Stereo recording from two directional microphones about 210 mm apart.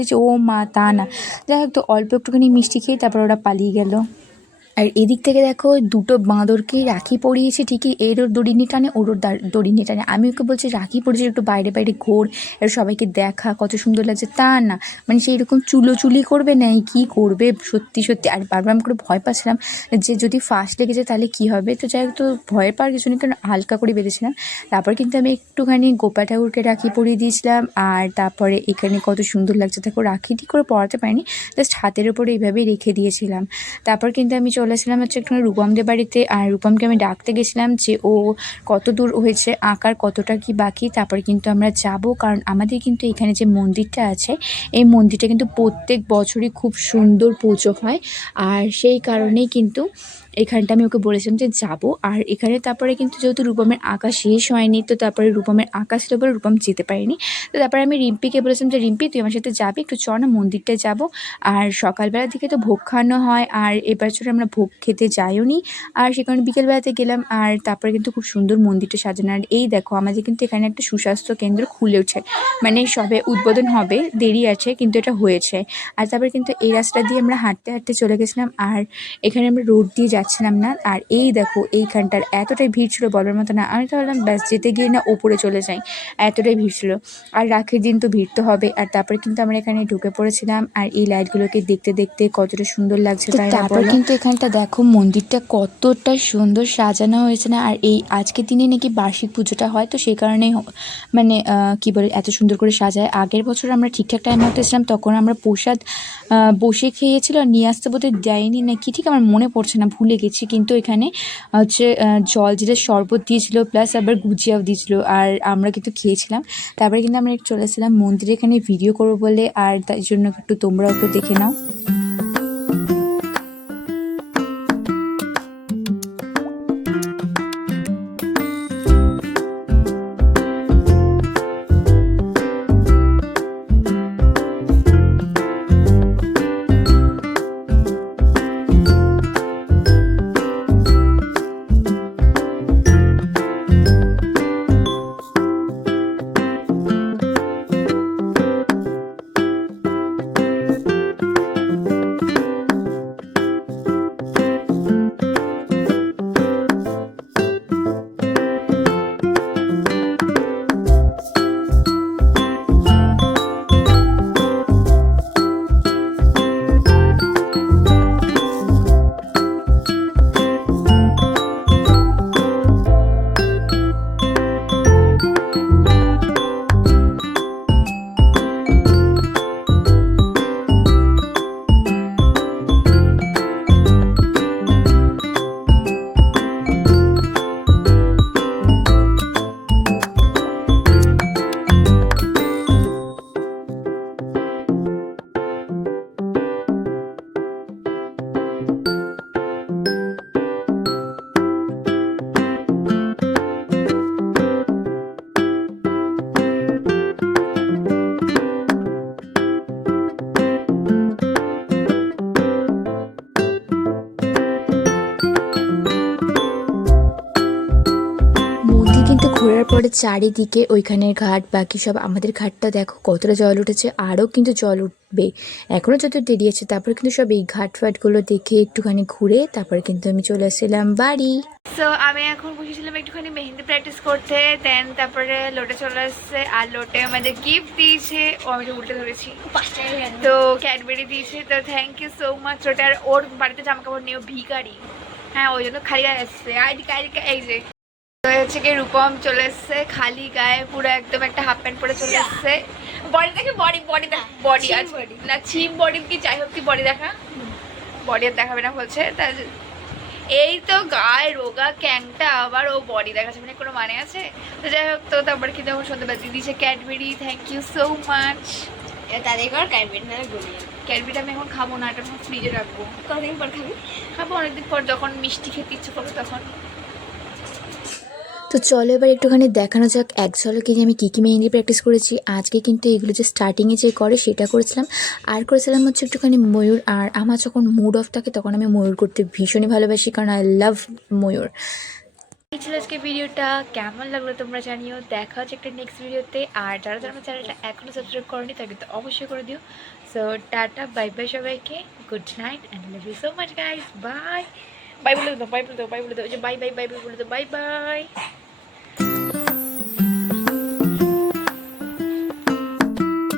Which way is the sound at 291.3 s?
15° left (ahead or behind).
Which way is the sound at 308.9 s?
Centre (ahead or behind).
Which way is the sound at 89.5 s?
15° left (ahead or behind).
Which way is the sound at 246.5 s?
15° left (ahead or behind).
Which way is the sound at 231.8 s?
5° left (ahead or behind).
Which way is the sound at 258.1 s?
5° left (ahead or behind).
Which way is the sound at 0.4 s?
10° left (ahead or behind).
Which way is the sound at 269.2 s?
20° left (ahead or behind).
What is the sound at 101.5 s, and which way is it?
Speech, 10° left (ahead or behind).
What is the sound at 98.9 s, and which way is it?
Speech, 15° left (ahead or behind).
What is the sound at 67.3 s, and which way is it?
A woman's voice, 10° left (ahead or behind).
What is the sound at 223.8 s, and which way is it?
A woman's voice, 20° left (ahead or behind).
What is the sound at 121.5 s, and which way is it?
Music, centre (ahead or behind).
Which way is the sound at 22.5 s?
15° left (ahead or behind).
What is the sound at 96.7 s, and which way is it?
Speech, 10° left (ahead or behind).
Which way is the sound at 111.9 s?
5° left (ahead or behind).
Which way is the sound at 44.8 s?
5° left (ahead or behind).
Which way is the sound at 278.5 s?
15° left (ahead or behind).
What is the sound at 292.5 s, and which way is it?
A woman's voice, 5° left (ahead or behind).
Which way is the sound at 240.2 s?
5° left (ahead or behind).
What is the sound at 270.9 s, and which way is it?
Speech, centre (ahead or behind).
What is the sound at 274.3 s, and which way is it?
Speech, centre (ahead or behind).